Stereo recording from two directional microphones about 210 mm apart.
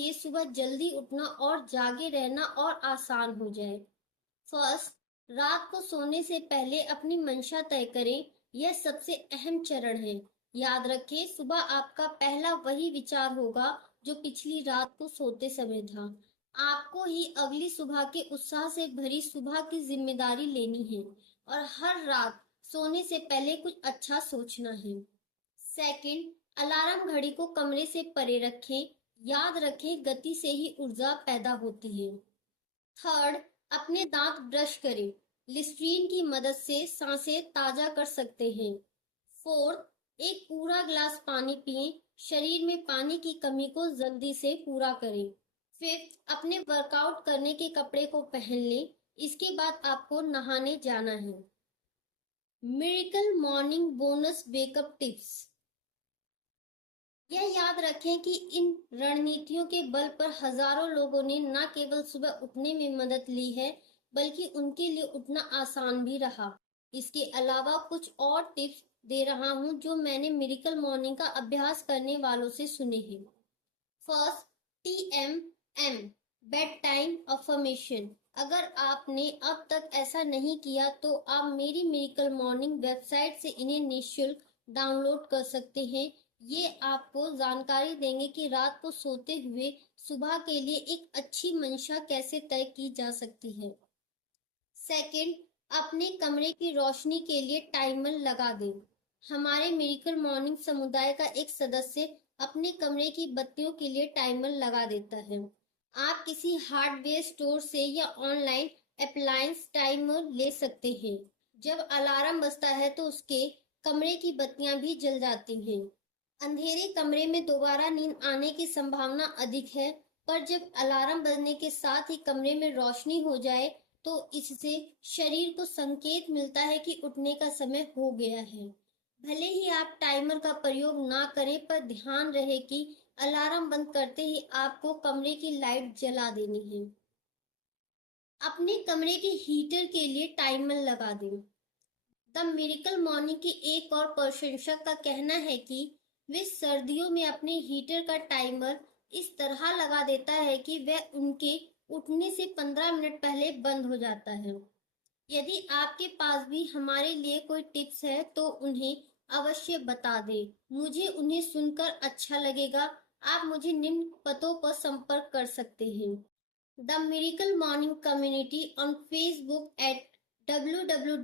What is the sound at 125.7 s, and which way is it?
Speech, 50° left (ahead or behind).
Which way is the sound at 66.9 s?
50° left (ahead or behind).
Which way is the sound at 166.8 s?
45° left (ahead or behind).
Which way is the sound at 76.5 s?
50° left (ahead or behind).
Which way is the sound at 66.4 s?
60° left (ahead or behind).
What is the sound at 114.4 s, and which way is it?
Speech, 50° left (ahead or behind).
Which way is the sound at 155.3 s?
45° left (ahead or behind).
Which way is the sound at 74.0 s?
50° left (ahead or behind).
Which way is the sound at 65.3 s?
50° left (ahead or behind).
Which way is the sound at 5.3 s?
50° left (ahead or behind).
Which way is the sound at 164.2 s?
45° left (ahead or behind).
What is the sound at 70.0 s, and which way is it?
A woman's voice, 50° left (ahead or behind).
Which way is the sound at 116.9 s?
50° left (ahead or behind).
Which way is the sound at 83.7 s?
50° left (ahead or behind).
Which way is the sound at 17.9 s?
50° left (ahead or behind).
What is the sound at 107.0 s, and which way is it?
Speech, 55° left (ahead or behind).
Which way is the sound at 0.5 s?
50° left (ahead or behind).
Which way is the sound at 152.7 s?
45° left (ahead or behind).